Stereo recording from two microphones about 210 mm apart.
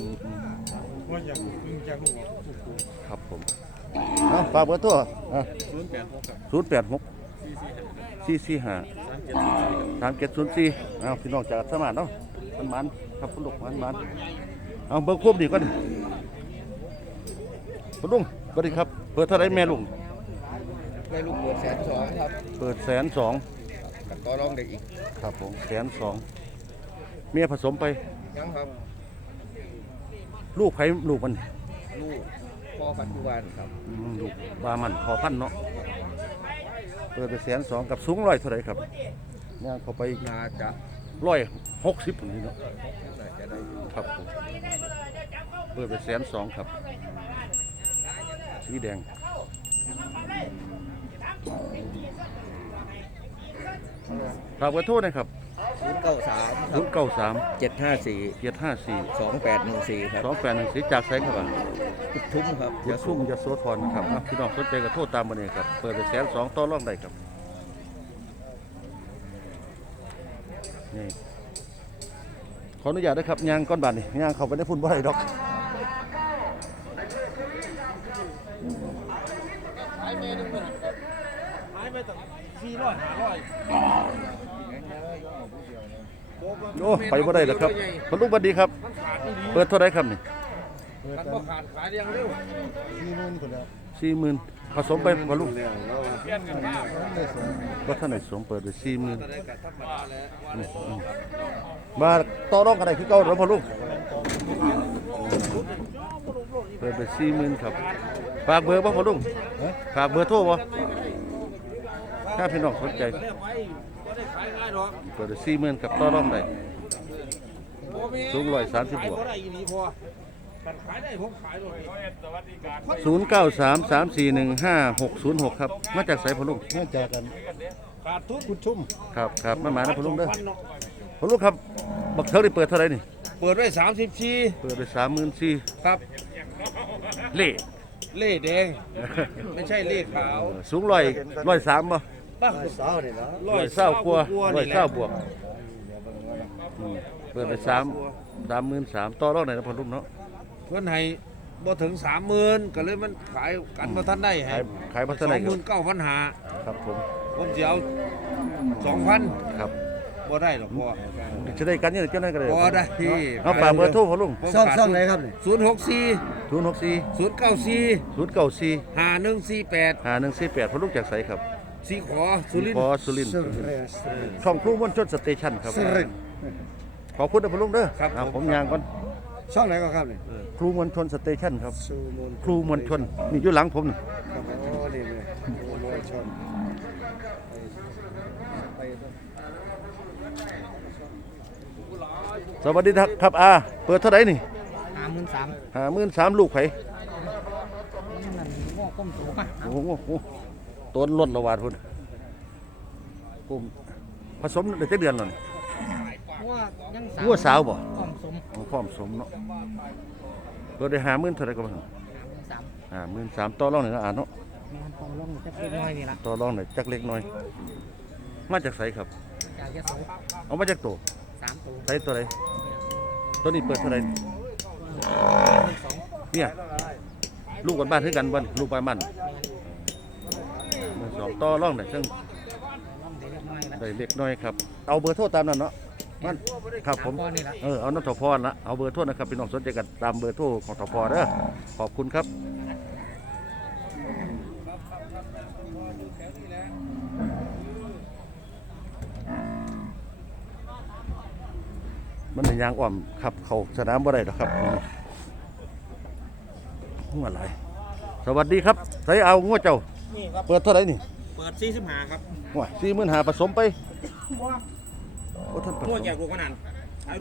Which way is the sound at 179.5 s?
55° right (ahead or behind).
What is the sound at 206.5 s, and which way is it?
Speech, 60° left (ahead or behind).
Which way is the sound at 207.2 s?
Centre (ahead or behind).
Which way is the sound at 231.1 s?
5° right (ahead or behind).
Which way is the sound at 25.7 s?
10° right (ahead or behind).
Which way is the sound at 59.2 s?
45° left (ahead or behind).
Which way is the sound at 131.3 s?
5° right (ahead or behind).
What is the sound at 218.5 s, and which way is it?
Speech, 10° right (ahead or behind).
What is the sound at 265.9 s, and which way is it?
Speech, 50° right (ahead or behind).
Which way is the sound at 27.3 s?
10° right (ahead or behind).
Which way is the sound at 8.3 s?
10° right (ahead or behind).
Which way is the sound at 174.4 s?
10° right (ahead or behind).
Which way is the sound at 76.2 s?
50° right (ahead or behind).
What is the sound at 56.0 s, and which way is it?
Speech, 55° left (ahead or behind).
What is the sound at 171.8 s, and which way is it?
Speech, 45° right (ahead or behind).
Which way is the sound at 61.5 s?
40° right (ahead or behind).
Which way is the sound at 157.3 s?
55° right (ahead or behind).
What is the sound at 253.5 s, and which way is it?
Speech, 15° right (ahead or behind).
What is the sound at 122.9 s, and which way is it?
Speech, 5° right (ahead or behind).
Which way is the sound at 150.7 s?
50° right (ahead or behind).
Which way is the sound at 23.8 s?
50° left (ahead or behind).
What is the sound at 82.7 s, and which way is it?
Speech, 40° right (ahead or behind).